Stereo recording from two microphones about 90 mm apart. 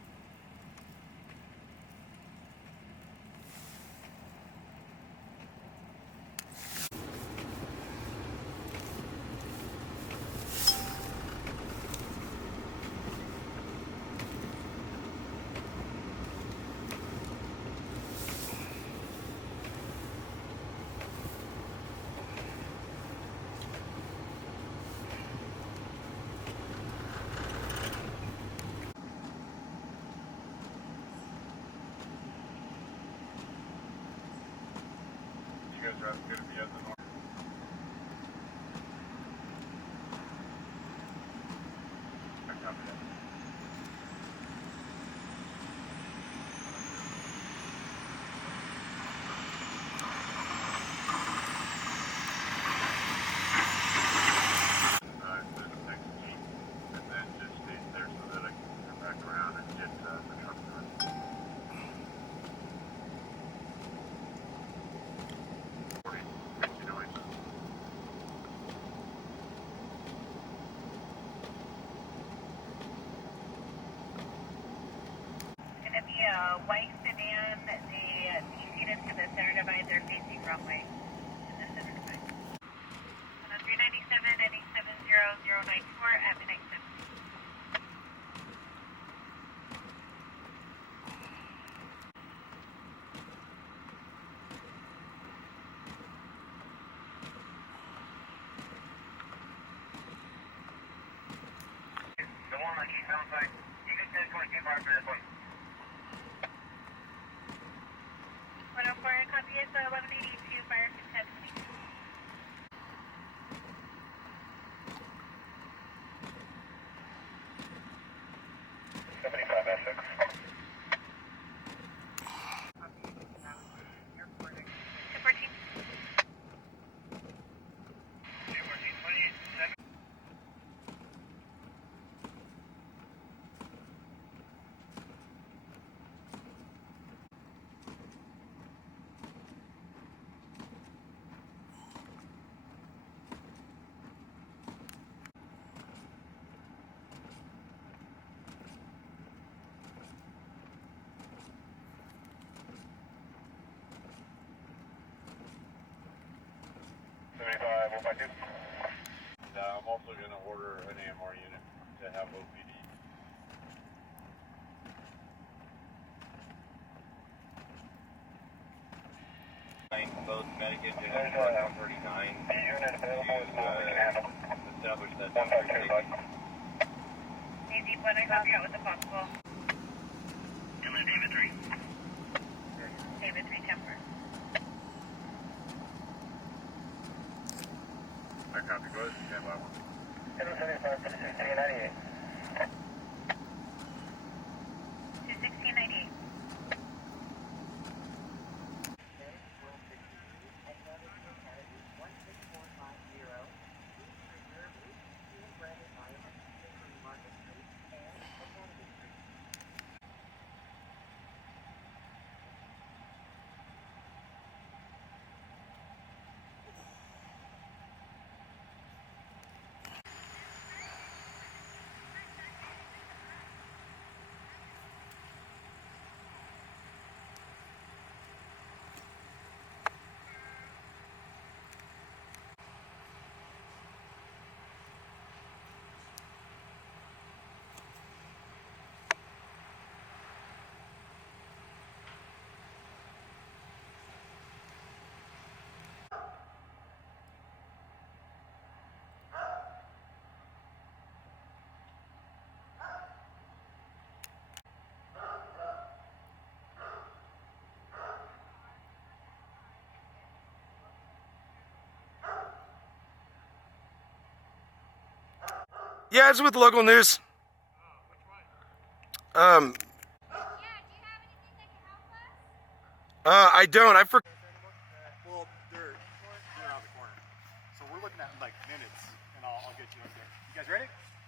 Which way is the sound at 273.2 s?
5° right (ahead or behind).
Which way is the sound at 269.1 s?
Centre (ahead or behind).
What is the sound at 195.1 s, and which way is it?
Vehicle, 35° left (ahead or behind).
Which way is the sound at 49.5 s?
5° right (ahead or behind).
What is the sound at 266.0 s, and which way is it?
Speech, centre (ahead or behind).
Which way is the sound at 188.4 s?
35° right (ahead or behind).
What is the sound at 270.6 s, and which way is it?
Bow-wow, 5° right (ahead or behind).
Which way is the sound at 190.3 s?
30° left (ahead or behind).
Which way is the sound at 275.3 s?
35° left (ahead or behind).